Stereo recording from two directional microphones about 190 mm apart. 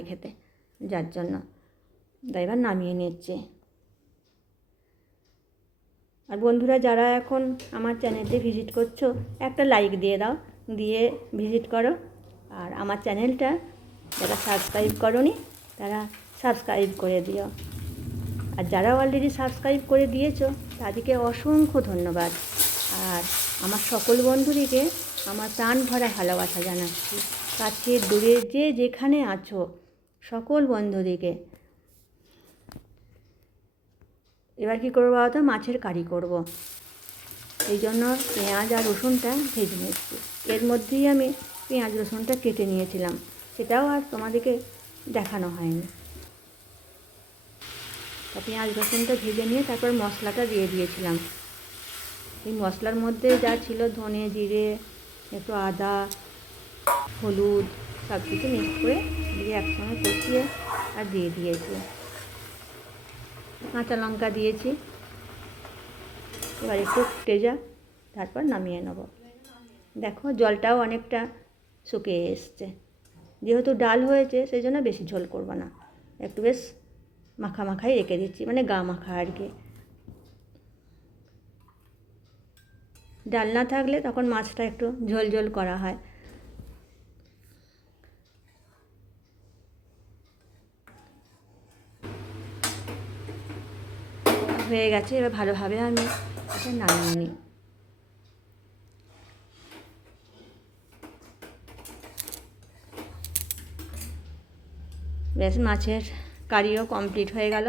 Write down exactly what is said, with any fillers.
খেতে, যার জন্য এবার নামিয়ে নিচ্ছে। আর বন্ধুরা যারা এখন আমার চ্যানেলটি ভিজিট করছো, একটা লাইক দিয়ে দাও, দিয়ে ভিজিট করো। আর আমার চ্যানেলটা যারা সাবস্ক্রাইব করোনি তারা সাবস্ক্রাইব করে দিও। আর যারা অলরেডি সাবস্ক্রাইব করে দিয়েছো তাদেরকে অসংখ্য ধন্যবাদ। আর আমার সকল বন্ধুদেরকে আমার প্রাণ ভরা ভালোবাসা জানাচ্ছি। কাছে দূরে যে যেখানে আছো সকল বন্ধুদেরকে। এবার কী করবো বলতো, মাছের কারি করব। এই জন্য পেঁয়াজ আর রসুনটা ভেজে নিচ্ছি। এর মধ্যেই আমি পেঁয়াজ রসুনটা কেটে নিয়েছিলাম, সেটাও আর তোমাদেরকে দেখানো হয়নি। তা পেঁয়াজ রসুনটা ভেজে নিয়ে তারপর মশলাটা দিয়ে দিয়েছিলাম। এই মশলার মধ্যে যা ছিল ধনে জিরে একটু আদা হলুদ সব কিছু মিক্স করে দিয়ে একসঙ্গে কষিয়ে আর দিয়ে দিয়েছি। কাঁচা লঙ্কা দিয়েছি। এবার একটু ফুটে যা, তারপর নামিয়ে নেব। দেখো জলটাও অনেকটা শুকিয়ে এসছে। যেহেতু ডাল হয়েছে সেই জন্য বেশি ঝোল করব না, একটু বেশ মাখা মাখাই রেখে দিচ্ছি, মানে গা মাখা আর কি। ডাল না থাকলে তখন মাছটা একটু ঝোল ঝোল করা হয়। হয়ে গেছে, এবার ভালোভাবে আমি এটা নামিয়ে নিই। বেশ মাছের কারিও কমপ্লিট হয়ে গেল।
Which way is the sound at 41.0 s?
5° right (ahead or behind).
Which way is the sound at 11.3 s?
5° right (ahead or behind).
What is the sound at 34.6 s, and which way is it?
A woman's voice, 5° right (ahead or behind).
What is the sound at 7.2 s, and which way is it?
Speech, 10° right (ahead or behind).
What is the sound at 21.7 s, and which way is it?
Speech, 10° right (ahead or behind).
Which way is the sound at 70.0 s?
5° right (ahead or behind).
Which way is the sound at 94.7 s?
5° right (ahead or behind).